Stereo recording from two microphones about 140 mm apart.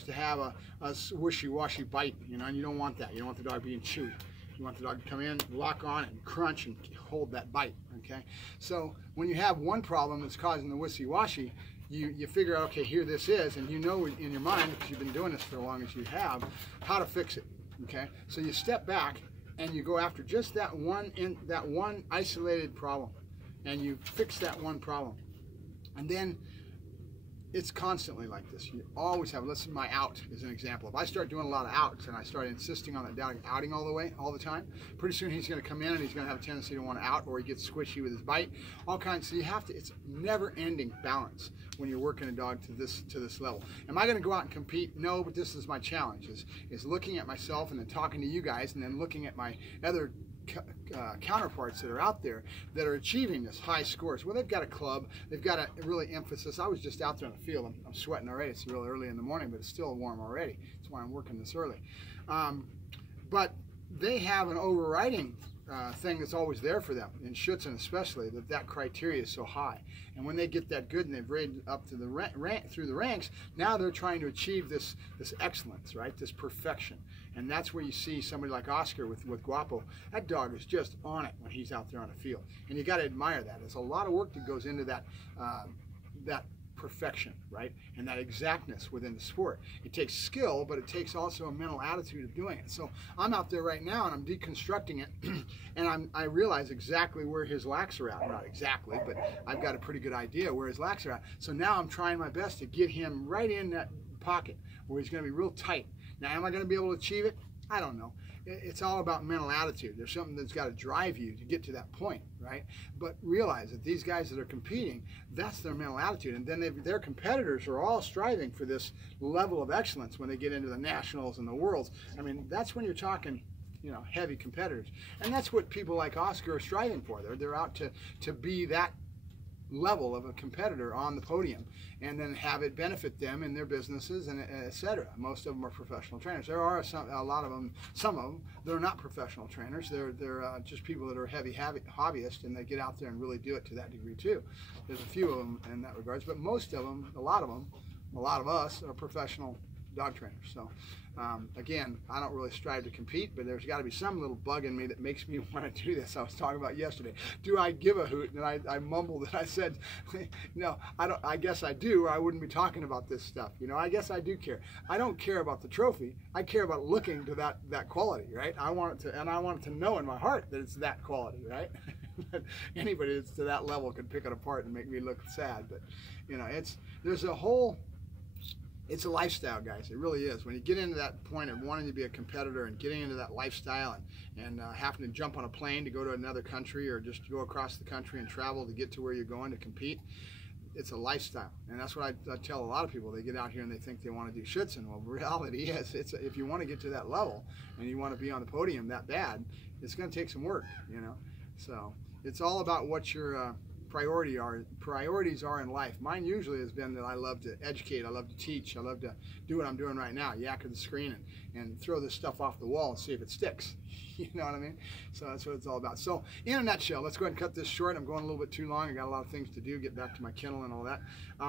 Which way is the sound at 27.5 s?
Centre (ahead or behind).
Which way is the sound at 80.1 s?
5° right (ahead or behind).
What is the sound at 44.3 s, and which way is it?
Speech, centre (ahead or behind).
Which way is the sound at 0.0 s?
Centre (ahead or behind).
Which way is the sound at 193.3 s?
Centre (ahead or behind).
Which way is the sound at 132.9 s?
5° right (ahead or behind).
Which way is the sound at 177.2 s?
Centre (ahead or behind).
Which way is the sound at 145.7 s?
5° right (ahead or behind).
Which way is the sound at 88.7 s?
Centre (ahead or behind).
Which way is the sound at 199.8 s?
Centre (ahead or behind).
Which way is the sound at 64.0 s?
5° right (ahead or behind).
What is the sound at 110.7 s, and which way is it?
Speech, centre (ahead or behind).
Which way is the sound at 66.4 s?
5° right (ahead or behind).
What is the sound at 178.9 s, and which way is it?
Speech, centre (ahead or behind).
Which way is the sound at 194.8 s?
10° right (ahead or behind).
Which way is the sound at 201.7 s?
5° right (ahead or behind).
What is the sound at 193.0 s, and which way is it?
Speech, 25° right (ahead or behind).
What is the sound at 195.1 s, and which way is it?
Speech, centre (ahead or behind).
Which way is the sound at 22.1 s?
Centre (ahead or behind).